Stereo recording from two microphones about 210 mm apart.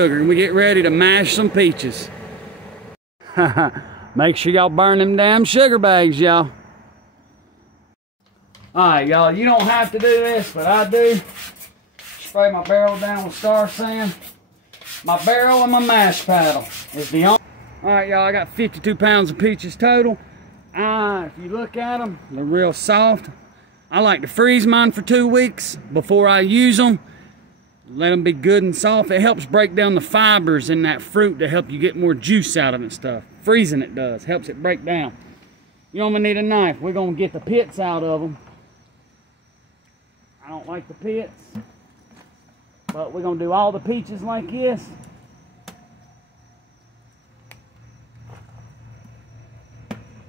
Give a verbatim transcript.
And we get ready to mash some peaches. Make sure y'all burn them damn sugar bags, y'all. Alright, y'all, you don't have to do this, but I do. Spray my barrel down with Star San. My barrel and my mash paddle is the only. Alright, y'all, I got fifty-two pounds of peaches total. Uh, if you look at them, they're real soft. I like to freeze mine for two weeks before I use them. Let them be good and soft. It helps break down the fibers in that fruit to help you get more juice out of it and stuff. Freezing it does, helps it break down. You only need a knife. We're gonna get the pits out of them. I don't like the pits, but we're gonna do all the peaches like this.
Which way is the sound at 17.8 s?
55° right (ahead or behind).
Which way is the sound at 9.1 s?
55° left (ahead or behind).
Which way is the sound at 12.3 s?
35° left (ahead or behind).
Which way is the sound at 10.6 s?
40° left (ahead or behind).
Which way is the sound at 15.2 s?
45° left (ahead or behind).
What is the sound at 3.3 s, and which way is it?
Speech, 20° right (ahead or behind).